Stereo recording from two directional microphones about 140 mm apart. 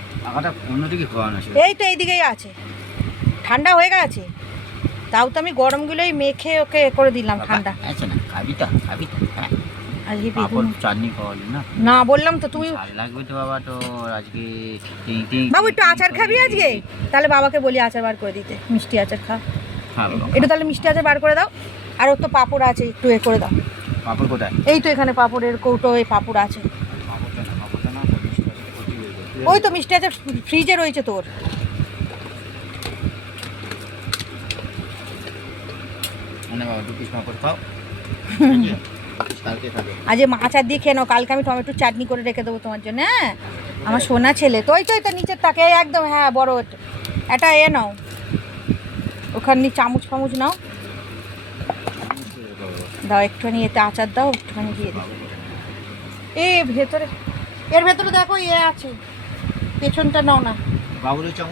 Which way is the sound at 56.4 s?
5° right (ahead or behind).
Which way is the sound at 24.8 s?
15° right (ahead or behind).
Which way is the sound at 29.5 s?
20° right (ahead or behind).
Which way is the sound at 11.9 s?
Centre (ahead or behind).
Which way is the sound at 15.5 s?
20° right (ahead or behind).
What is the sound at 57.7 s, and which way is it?
Speech, 35° left (ahead or behind).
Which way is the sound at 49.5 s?
10° right (ahead or behind).